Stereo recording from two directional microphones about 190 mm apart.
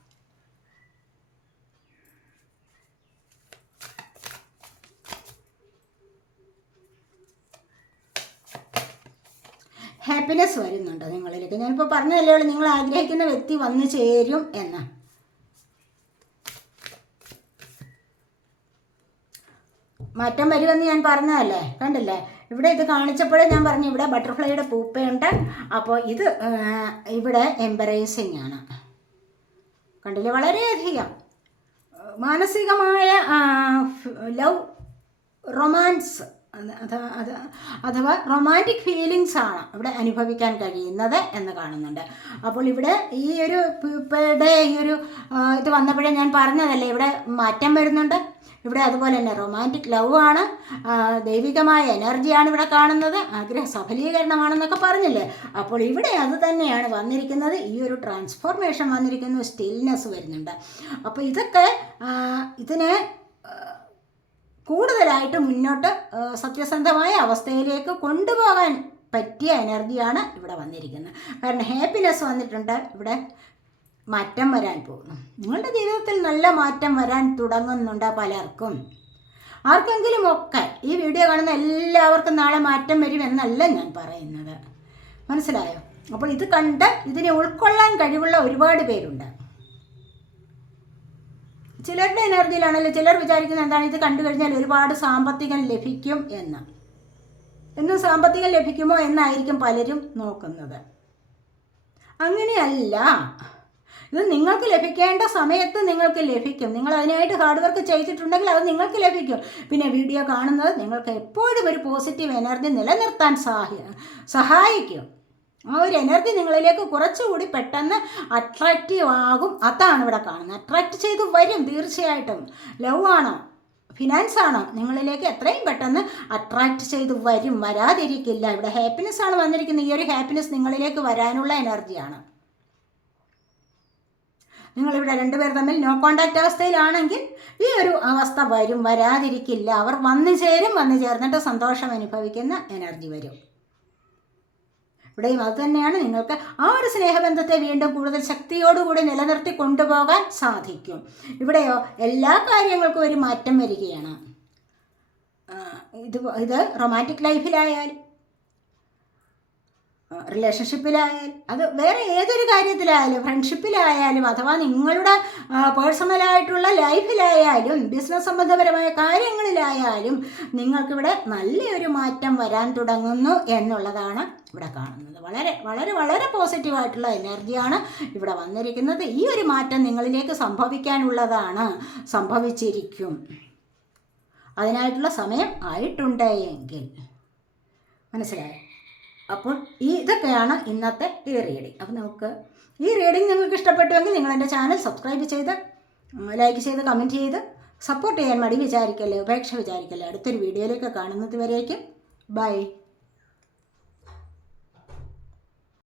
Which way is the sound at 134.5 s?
20° right (ahead or behind).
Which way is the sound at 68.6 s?
20° right (ahead or behind).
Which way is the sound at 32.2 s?
15° right (ahead or behind).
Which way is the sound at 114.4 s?
20° right (ahead or behind).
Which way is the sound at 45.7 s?
20° right (ahead or behind).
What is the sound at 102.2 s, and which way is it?
A woman's voice, 15° right (ahead or behind).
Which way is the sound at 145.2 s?
20° right (ahead or behind).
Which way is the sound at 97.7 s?
20° right (ahead or behind).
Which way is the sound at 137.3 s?
20° right (ahead or behind).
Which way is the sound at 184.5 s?
20° right (ahead or behind).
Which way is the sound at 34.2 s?
20° right (ahead or behind).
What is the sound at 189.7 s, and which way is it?
A woman's voice, 20° right (ahead or behind).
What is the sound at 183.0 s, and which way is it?
A woman's voice, 20° right (ahead or behind).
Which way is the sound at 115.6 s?
20° right (ahead or behind).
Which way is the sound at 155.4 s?
20° right (ahead or behind).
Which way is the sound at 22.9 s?
20° right (ahead or behind).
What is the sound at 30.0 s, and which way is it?
A woman's voice, 20° right (ahead or behind).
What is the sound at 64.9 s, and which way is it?
A woman's voice, 20° right (ahead or behind).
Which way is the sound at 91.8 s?
20° right (ahead or behind).